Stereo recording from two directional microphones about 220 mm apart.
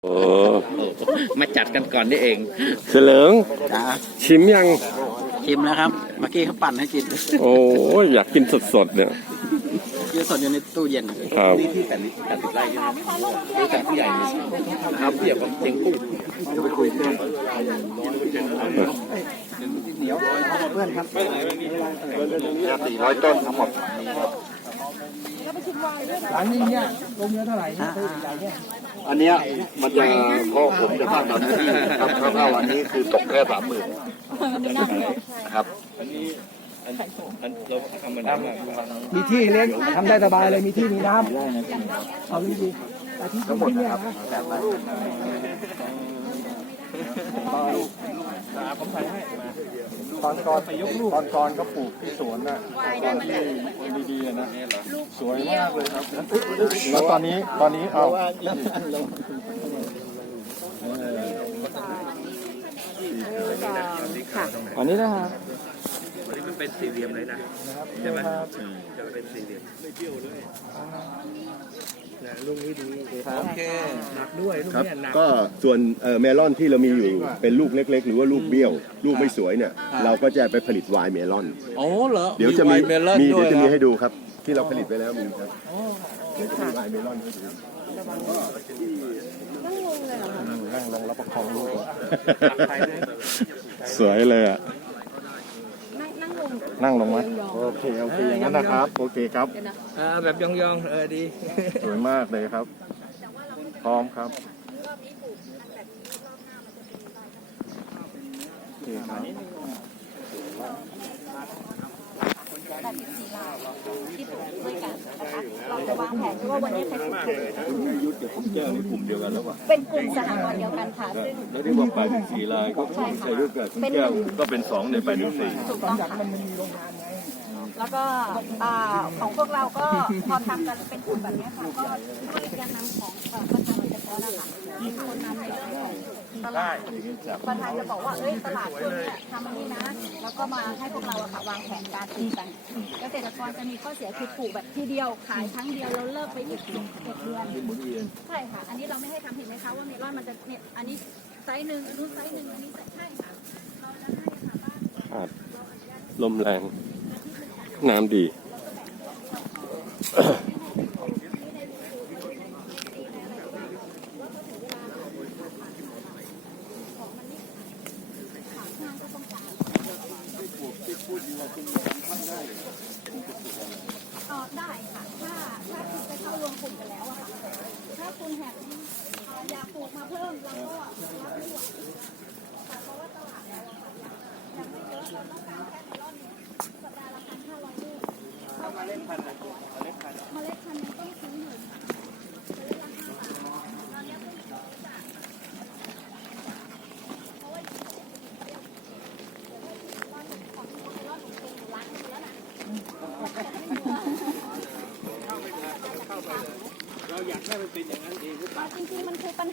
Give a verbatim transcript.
โอ้มาจัดกันก่อนนี่เองเฉลิงชิมยังชิมแล้วครับเมื่อกี้เขาปั่นให้กินโอ้อยากกินสดๆเนี่ยเยอะสดอยู่ในตู้เย็นครับนี่ที่แต่ลิแต่ติดไร่ที่แต่ผู้ใหญ่ครับเทียบกับเต็งกุ้งจะไปคุยเพื่อนเหนียวเพื่อนครับสี่ร้อยต้นทั้งหมดอันนี้เนี่ยลงเนื้อเท่าไหร่เนี่ยอันเนี้ยมันจะพ่อผมจะมาตอนนี้ครับเท่าวันนี้คือตกแค่สามหมื่นครับอันนี้เราทำมันได้มีที่เลี้ยงทำได้สบายเลยมีที่มีน้ำเอาดีๆทั้งหมดนะครับแบบนั้นตอนก่อนตอนก่อนก็ปลูกที่สวนน่ะตอนที่ดีๆนะสวยมากเลยครับแล้วตอนนี้ตอนนี้เอาอันนี้นะครับวันนี้มันเป็นสี่เหลี่ยมเลยนะใช่ไหมจะเป็นสี่เหลี่ยมไม่เบี้ยวเลยนะลูกนี้ดีโอเคหนักด้วยลูกนี้หนักก็ส่วนเมลอนที่เรามีอยู่เป็นลูกเล็กๆหรือว่าลูกเบี้ยวลูกไม่สวยเนี่ยเราก็จะไปผลิตไวน์เมลอนอ๋อเหรอเดี๋ยวจะมีมีเดี๋ยวจะมีให้ดูครับที่เราผลิตไปแล้วมีครับไวน์เมลอนให้ดูนั่งลงแล้วประคองลูกสวยเลยอ่ะนั่งลงไหมโอเคโอเคอย่างนั้นนะครับโอเคครับแบบยองๆเออดีสวยมากเลยครับพร้อมครับโอเคครับเราจะวางแผนว่าวันนี้ใครถูกยุทธกับผมแจ้งในกลุ่มเดียวกันแล้วป่ะเป็นกลุ่มสหกรณ์เดียวกันค่ะซึ่งแล้วที่บอกไปเป็นสี่รายก็ใช้ยุทธกับคุณแก้วก็เป็นสองในแปดหนึ่งสี่ถูกต้องค่ะแล้วก็ของพวกเราก็พอทำกันเป็นกลุ่มแบบนี้ค่ะก็ช่วยกันนำของประชาชนเฉพาะนะคะมีคนนำในเรื่องของตลาดประธานจะบอกว่าเอ้ยตลาดคนเนี่ยทำอันนี้นะแล้วก็มาให้พวกเราอะค่ะวางแผนการปลูกกันเกษตรกรจะมีข้อเสียคือปลูกแบบทีเดียวขายครั้งเดียวแล้วเลิกไปอีกสิบเอ็ดเดือนใช่ค่ะอันนี้เราไม่ให้ทำเห็นไหมคะว่าเมลอนมันจะเนี่ยอันนี้ไซส์หนึ่งอันนู้นไซส์หนึ่งอันนี้ใช่ค่ะเราจะให้ค่ะบ้านลมแรงน้ำดีได้ค่ะถ้าถ้าคุณไปเข้ารวมกลุ่มกันแล้วอะค่ะถ้าคุณแหกอยากปลูกมาเพิ่มเราก็รับไม่ไหวแต่เพราะว่าตลาดเราค่ะยังไม่เยอะเราต้องการแค่เมลอนสัปดาห์ละพันห้าร้อยลูกเข้ามาเล่นพันธุ์เมล็ดพันธุ์เมล็ดพันธุ์มันต้องซื้อหนึ่งค่ะเมล็ดละห้าบาทตอนนี้เพิ่งซื้อจากเพราะว่าเดี๋ยวว่าของเมลอนหนูเองหนูล้างมือแล้วนะเราอยากให้มันเป็นอย่างนั้นเองหรือเปล่าจริงๆมันคือปัญ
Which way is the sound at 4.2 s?
45° right (ahead or behind).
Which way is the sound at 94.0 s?
30° right (ahead or behind).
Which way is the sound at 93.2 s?
45° right (ahead or behind).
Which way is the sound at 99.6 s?
60° right (ahead or behind).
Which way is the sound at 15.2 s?
50° right (ahead or behind).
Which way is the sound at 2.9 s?
25° right (ahead or behind).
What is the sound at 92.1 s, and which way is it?
Speech, 55° right (ahead or behind).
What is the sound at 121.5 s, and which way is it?
Speech, 20° right (ahead or behind).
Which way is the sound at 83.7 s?
60° right (ahead or behind).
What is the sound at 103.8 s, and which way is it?
Speech, 20° right (ahead or behind).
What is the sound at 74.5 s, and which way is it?
Speech, 55° right (ahead or behind).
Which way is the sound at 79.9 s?
40° right (ahead or behind).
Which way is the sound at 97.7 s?
55° right (ahead or behind).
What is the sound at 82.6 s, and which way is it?
Speech, 35° right (ahead or behind).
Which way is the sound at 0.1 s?
25° right (ahead or behind).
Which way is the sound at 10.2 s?
Centre (ahead or behind).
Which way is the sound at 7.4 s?
25° right (ahead or behind).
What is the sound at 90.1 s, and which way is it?
Pigeon, 45° right (ahead or behind).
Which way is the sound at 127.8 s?
Centre (ahead or behind).